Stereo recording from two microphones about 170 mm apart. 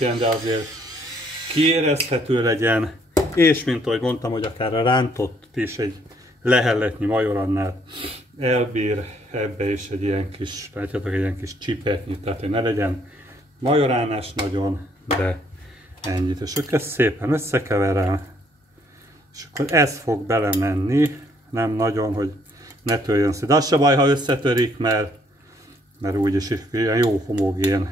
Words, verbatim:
de azért kiérezhető legyen, és mint ahogy mondtam, hogy akár a rántott is egy lehelletnyi majorannál elbír ebbe is egy ilyen kis, látjátok, egy ilyen kis csipetnyi, tehát hogy ne legyen majoránás nagyon, de ennyit. És akkor ezt szépen összekeverem, és akkor ez fog belemenni, nem nagyon, hogy ne törjön szét. De az se baj, ha összetörik, mert, mert úgyis ilyen jó homogén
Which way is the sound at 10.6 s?
10° right (ahead or behind).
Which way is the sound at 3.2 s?
15° left (ahead or behind).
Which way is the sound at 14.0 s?
35° right (ahead or behind).